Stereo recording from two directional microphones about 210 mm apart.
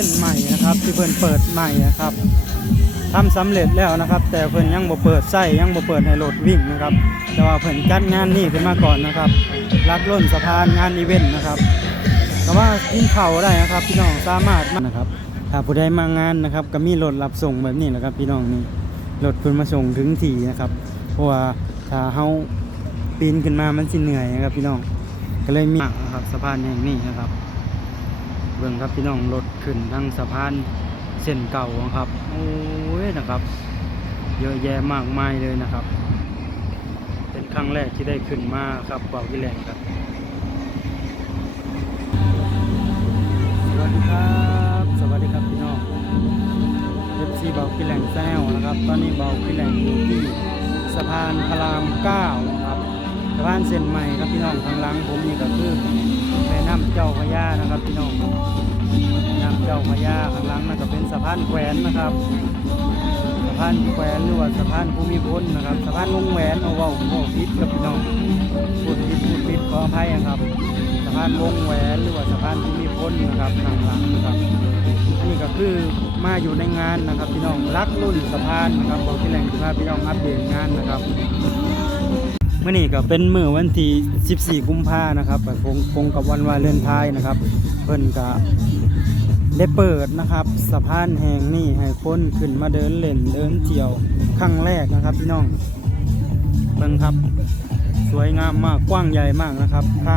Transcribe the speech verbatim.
ใหม่นะครับที่เพิ่นเปิดใหม่นะครับทำสำเร็จแล้วนะครับแต่เพิ่นยังบ่เปิดใช้ยังบ่เปิดให้รถวิ่งนะครับแต่ว่าเพิ่นจัดงานนี้ขึ้นมาก่อนนะครับรักล้นสะพานงานอีเวนต์นะครับก็ว่ากินข้าวได้นะครับพี่น้องสามารถนะครับถ้าผู้ใดมางานนะครับก็มีรถรับส่งแบบนี้แหละครับพี่น้องนี่รถเพิ่นมาส่งถึงที่นะครับเพราะว่าถ้าเฮาปีนขึ้นมามันสิเหนื่อยนะครับพี่น้องก็เลยมีนะครับสะพานอย่างนี้นะครับเบิ่งครับพี่น้องรถขึ้นทั้งสะพานเส้นเก่าครับโอ้ยนะครับเยอะแยะมากมายเลยนะครับเป็นครั้งแรกที่ได้ขึ้นมาครับบ่าววิแลนด์ครับสวัสดีครับสวัสดีครับพี่น้อง เอฟ ซี บ่าววิแลนด์แชนแนลนะครับตอนนี้บ่าววิแลนด์อยู่ที่สะพานพระรามเก้าครับสะพานเส้นใหม่ครับพี่น้องข้างหลังผมนี่ก็คือแม่น้ำเจ้าพระยานะครับพี่น้องน้ำเจ้าพระยาข้างหลังนั่นก็เป็นสะพานแขวนนะครับสะพานแขวนหรือว่าสะพานภูมิพลนะครับสะพานวงแหวนเอาว่าโอ้พิษกับพี่น้องพูดพิษพูดพิษขออภัยนะครับสะพานวงแหวนหรือว่าสะพานภูมิพลนะครับข้างหลังนะครับอันนี้ก็คือมาอยู่ในงานนะครับพี่น้องรักรุ่นสะพานนะครับบอกที่แหล่งที่มาพี่น้องอัปเดตงานนะครับเมื่อนี้ก็เป็นมื้อวันที่สิบสี่กุมภาพันธ์นะครับคงคงกับวันวาเลนไทน์นะครับเพิ่นก็ได้เปิดนะครับสะพานแห่งนี้ให้คนขึ้นมาเดินเล่นเดินเที่ยวครั้งแรกนะครับพี่น้องเบิ่งครับสวยงามมากกว้างใหญ่มากนะครับ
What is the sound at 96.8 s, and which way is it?
Speech, 5° right (ahead or behind).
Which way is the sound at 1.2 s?
10° right (ahead or behind).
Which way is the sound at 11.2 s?
55° left (ahead or behind).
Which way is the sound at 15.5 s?
20° right (ahead or behind).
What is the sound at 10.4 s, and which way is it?
Speech, 10° right (ahead or behind).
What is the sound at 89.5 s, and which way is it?
Speech, 10° right (ahead or behind).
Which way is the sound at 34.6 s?
5° right (ahead or behind).